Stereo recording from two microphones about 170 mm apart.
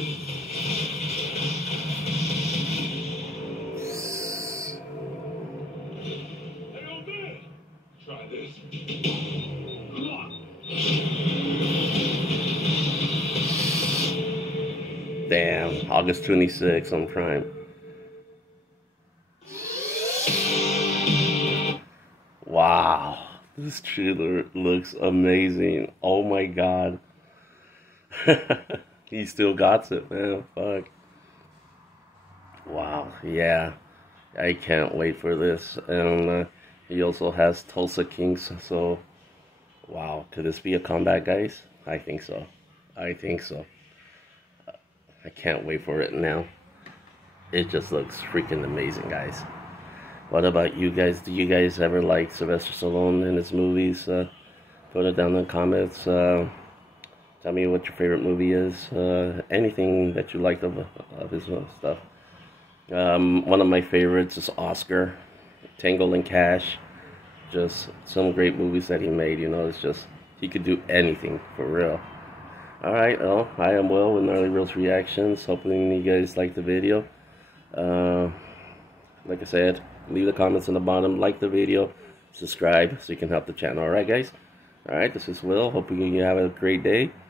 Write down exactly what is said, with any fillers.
Try this. Come on. Damn, August twenty-sixth on Prime. Wow, this trailer looks amazing. Oh my god. He still got it, man. Fuck. Wow, yeah. I can't wait for this. And uh, he also has Tulsa Kings, so wow, could this be a comeback, guys? I think so. I think so. I can't wait for it now. It just looks freaking amazing, guys. What about you guys? Do you guys ever like Sylvester Stallone in his movies? Uh, put it down in the comments. Uh, tell me what your favorite movie is. Uh, anything that you liked of, of his stuff. Um, one of my favorites is Oscar. Tango and Cash. Just some great movies that he made. You know, it's just, he could do anything for real. Alright, well, I am Will with Gnarly Reels Reactions. Hoping you guys liked the video. Uh, like I said, leave the comments in the bottom, like the video, subscribe so you can help the channel. Alright, guys? Alright, this is Will. Hoping you have a great day.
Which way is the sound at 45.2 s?
15° right (ahead or behind).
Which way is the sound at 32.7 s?
15° right (ahead or behind).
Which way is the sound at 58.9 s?
10° right (ahead or behind).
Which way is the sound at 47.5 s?
15° right (ahead or behind).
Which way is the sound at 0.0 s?
Centre (ahead or behind).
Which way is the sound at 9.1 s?
Centre (ahead or behind).